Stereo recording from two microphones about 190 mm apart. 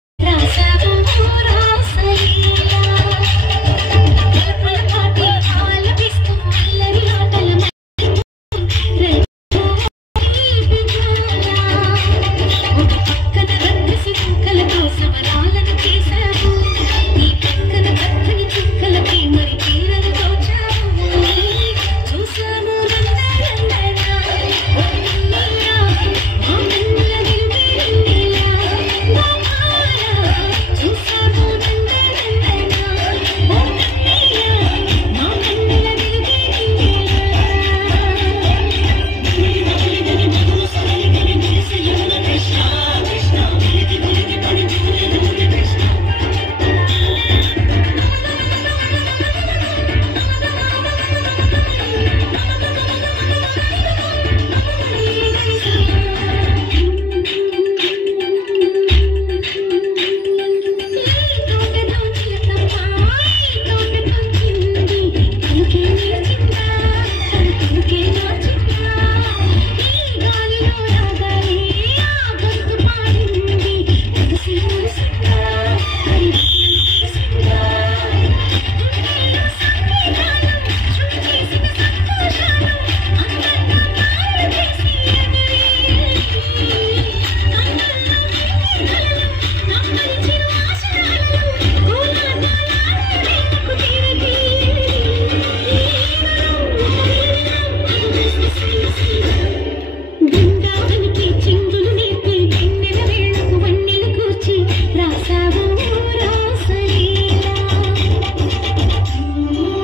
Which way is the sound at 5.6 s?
45° right (ahead or behind).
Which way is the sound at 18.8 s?
45° right (ahead or behind).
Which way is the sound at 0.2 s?
45° right (ahead or behind).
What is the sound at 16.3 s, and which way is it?
Music, 45° right (ahead or behind).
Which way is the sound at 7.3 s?
40° right (ahead or behind).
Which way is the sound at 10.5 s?
45° right (ahead or behind).